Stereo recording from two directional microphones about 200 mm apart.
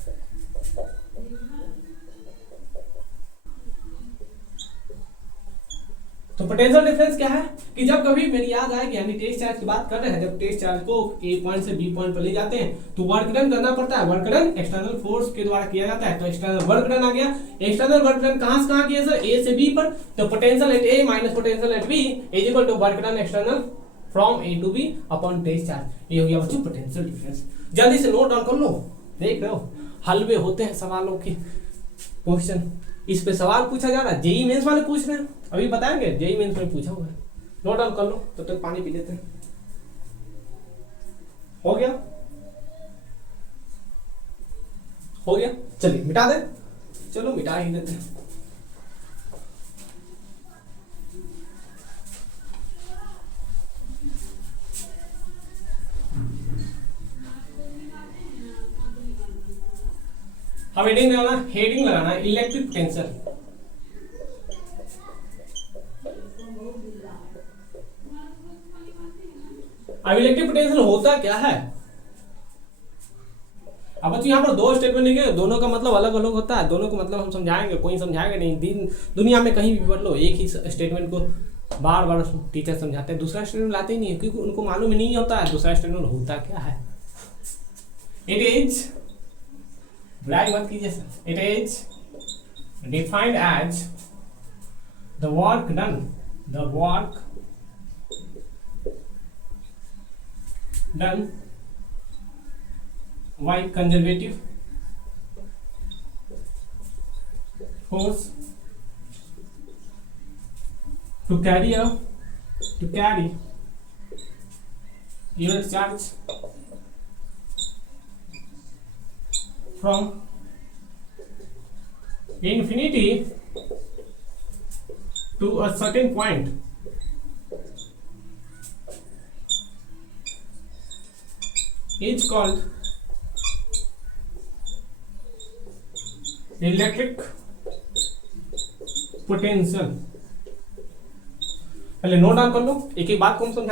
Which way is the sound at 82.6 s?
5° right (ahead or behind).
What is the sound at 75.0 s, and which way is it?
A man's voice, 20° right (ahead or behind).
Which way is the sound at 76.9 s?
20° right (ahead or behind).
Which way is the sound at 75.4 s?
5° right (ahead or behind).